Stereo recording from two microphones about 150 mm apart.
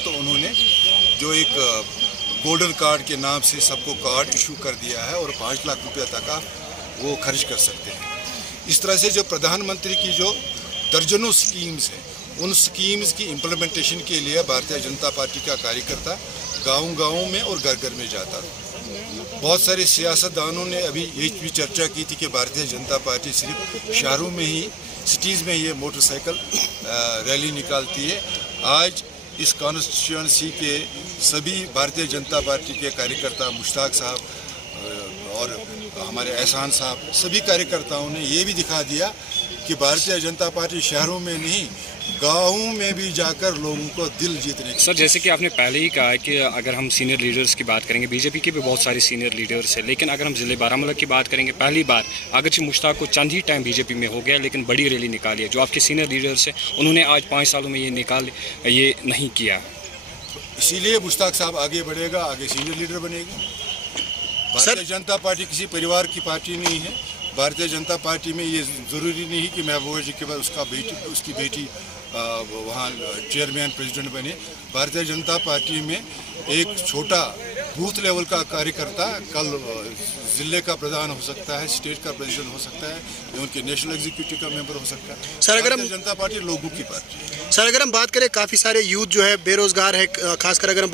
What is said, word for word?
तो उन्होंने जो एक गोल्डन कार्ड के नाम से सबको कार्ड इशू कर दिया है और पाँच लाख रुपया तक का वो खर्च कर सकते हैं। इस तरह से जो प्रधानमंत्री की जो दर्जनों स्कीम्स हैं, उन स्कीम्स की इम्प्लीमेंटेशन के लिए भारतीय जनता पार्टी का कार्यकर्ता गाँव-गाँव में और घर घर में जाता था। बहुत सारे सियासतदानों ने अभी ये भी चर्चा की थी कि भारतीय जनता पार्टी सिर्फ शहरों में ही, सिटीज़ में ये मोटरसाइकिल रैली निकालती है। आज इस कॉन्स्टिट्यूंसी के सभी भारतीय जनता पार्टी के कार्यकर्ता, मुश्ताक साहब और हमारे एहसान साहब, सभी कार्यकर्ताओं ने ये भी दिखा दिया कि भारतीय जनता पार्टी शहरों में नहीं, गाँवों में भी जाकर लोगों को दिल जीतने। सर, जैसे कि आपने पहले ही कहा कि अगर हम सीनियर लीडर्स की बात करेंगे, बीजेपी के भी बहुत सारे सीनियर लीडर्स हैं, लेकिन अगर हम ज़िले बारामूला की बात करेंगे, पहली बार अगरचे मुश्ताक को चंद ही टाइम बीजेपी में हो गया, लेकिन बड़ी रैली निकाली है। जो आपके सीनियर लीडर्स हैं, उन्होंने आज पाँच सालों में ये निकाल ये नहीं किया, इसीलिए मुश्ताक साहब आगे बढ़ेगा, आगे सीनियर लीडर बनेगा। भारतीय जनता पार्टी किसी परिवार की पार्टी नहीं है। भारतीय जनता पार्टी में ये ज़रूरी नहीं कि महबूबा जी के बाद उसका बेटी उसकी बेटी वहाँ चेयरमैन प्रेसिडेंट बने। भारतीय जनता पार्टी में एक छोटा बूथ लेवल का कार्यकर्ता कल ज़िले का प्रधान हो सकता है, स्टेट का प्रेसिडेंट हो सकता है, या उनके नेशनल एग्जीक्यूटिव का मेंबर हो सकता है। सर, अगर हम जनता पार्टी लोगों की पार्टी है। सर, अगर हम बात करें, काफ़ी सारे यूथ जो है बेरोजगार है, खासकर अगर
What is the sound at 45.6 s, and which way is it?
Speech, 85° left.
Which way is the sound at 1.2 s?
5° left (ahead or behind).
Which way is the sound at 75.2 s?
5° left (ahead or behind).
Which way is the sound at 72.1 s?
Centre (ahead or behind).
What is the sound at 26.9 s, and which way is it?
A man's voice, 5° left (ahead or behind).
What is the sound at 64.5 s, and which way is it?
A man's voice, 5° right (ahead or behind).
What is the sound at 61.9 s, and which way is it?
Speech, 30° left (ahead or behind).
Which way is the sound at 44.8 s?
90° left.